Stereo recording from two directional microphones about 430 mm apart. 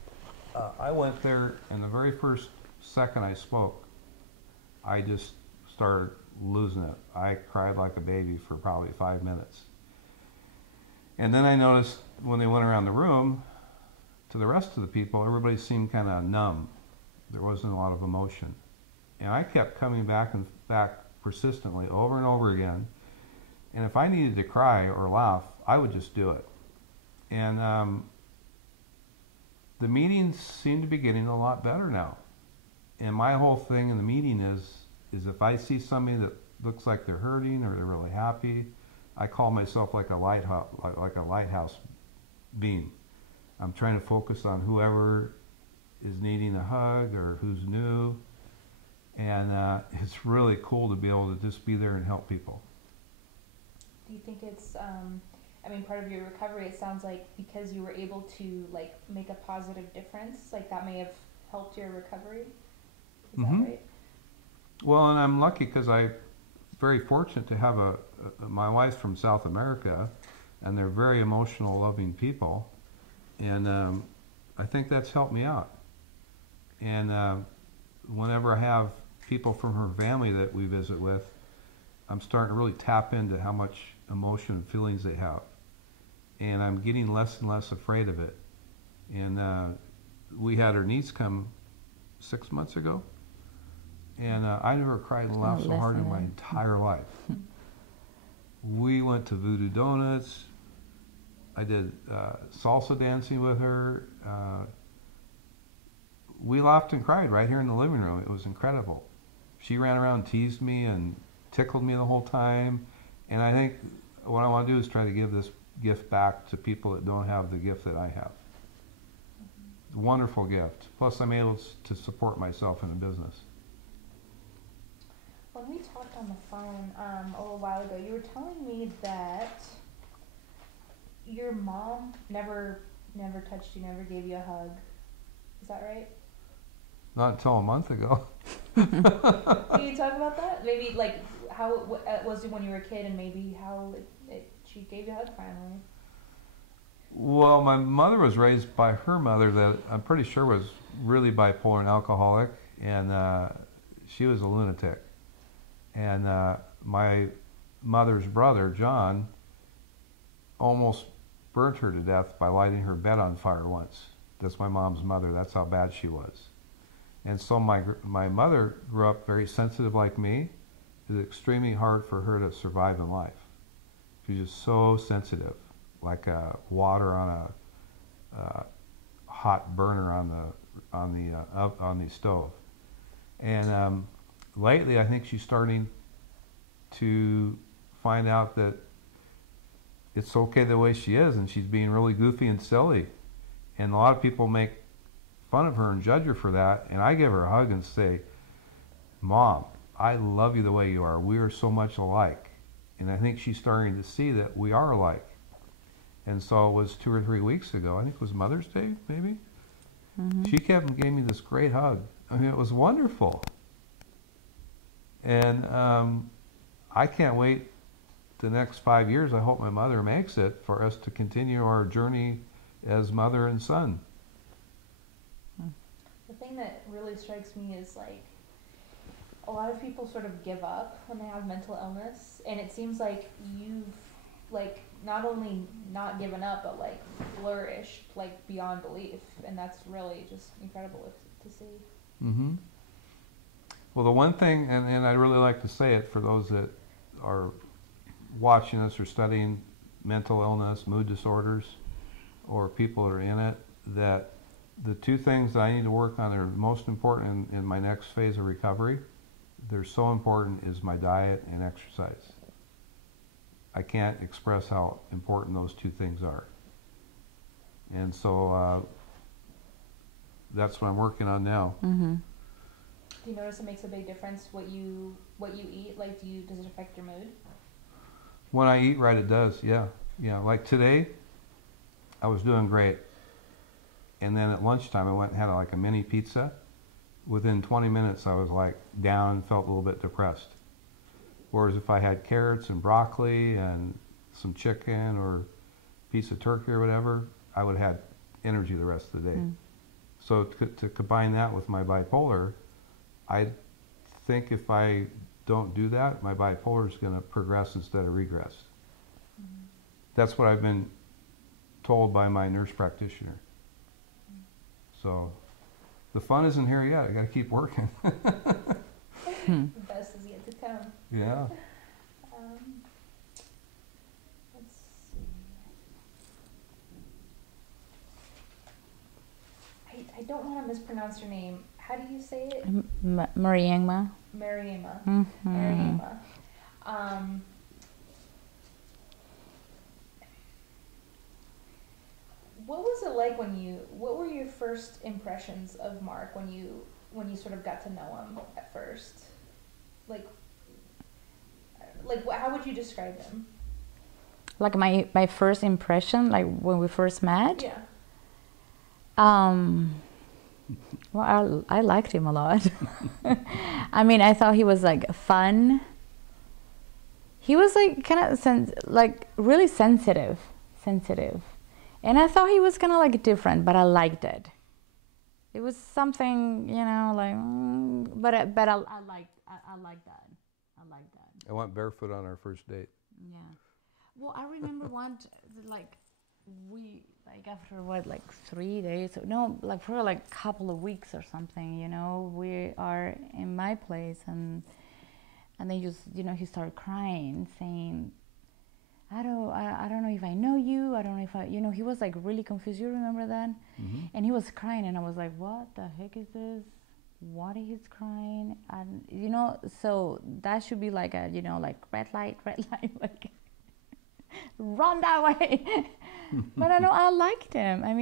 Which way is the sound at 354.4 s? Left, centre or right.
Right.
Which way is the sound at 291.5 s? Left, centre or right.
Left.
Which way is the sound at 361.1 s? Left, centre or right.
Right.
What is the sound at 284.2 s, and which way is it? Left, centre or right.
Speech, left.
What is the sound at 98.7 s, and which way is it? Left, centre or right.
Speech, left.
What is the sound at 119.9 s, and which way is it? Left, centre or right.
Speech, left.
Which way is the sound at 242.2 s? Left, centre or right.
Left.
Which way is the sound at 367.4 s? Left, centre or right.
Right.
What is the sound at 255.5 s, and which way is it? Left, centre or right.
Speech, left.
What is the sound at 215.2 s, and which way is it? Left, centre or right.
Speech, left.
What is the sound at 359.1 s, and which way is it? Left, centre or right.
A woman's voice, right.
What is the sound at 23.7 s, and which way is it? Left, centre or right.
Speech, left.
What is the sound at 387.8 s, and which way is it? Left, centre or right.
Speech, right.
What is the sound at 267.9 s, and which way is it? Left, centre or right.
Speech, left.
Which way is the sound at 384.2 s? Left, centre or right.
Right.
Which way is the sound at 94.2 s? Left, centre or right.
Left.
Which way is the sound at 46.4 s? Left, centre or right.
Left.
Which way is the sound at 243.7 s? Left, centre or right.
Left.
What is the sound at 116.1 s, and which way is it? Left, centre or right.
Speech, left.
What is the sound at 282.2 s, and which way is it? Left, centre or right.
Speech, left.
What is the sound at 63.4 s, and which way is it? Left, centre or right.
Speech, left.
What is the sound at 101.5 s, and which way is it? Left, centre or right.
Speech, left.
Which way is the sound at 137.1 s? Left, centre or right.
Left.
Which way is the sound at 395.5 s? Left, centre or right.
Right.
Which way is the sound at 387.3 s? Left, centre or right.
Right.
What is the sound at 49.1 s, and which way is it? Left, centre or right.
Speech, left.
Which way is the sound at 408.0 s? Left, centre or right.
Right.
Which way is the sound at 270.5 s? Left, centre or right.
Left.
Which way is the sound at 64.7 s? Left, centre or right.
Left.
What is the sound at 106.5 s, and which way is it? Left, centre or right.
Speech, left.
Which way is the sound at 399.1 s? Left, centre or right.
Right.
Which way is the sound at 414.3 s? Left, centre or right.
Right.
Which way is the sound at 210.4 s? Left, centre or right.
Left.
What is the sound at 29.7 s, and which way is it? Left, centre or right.
Speech, left.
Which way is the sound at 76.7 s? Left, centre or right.
Left.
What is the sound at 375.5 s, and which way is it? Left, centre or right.
A woman's voice, right.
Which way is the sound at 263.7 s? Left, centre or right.
Left.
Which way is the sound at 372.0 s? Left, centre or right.
Right.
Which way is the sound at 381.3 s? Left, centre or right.
Left.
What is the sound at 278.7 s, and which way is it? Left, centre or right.
Speech, left.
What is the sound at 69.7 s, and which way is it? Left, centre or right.
Speech, left.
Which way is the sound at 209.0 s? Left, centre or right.
Left.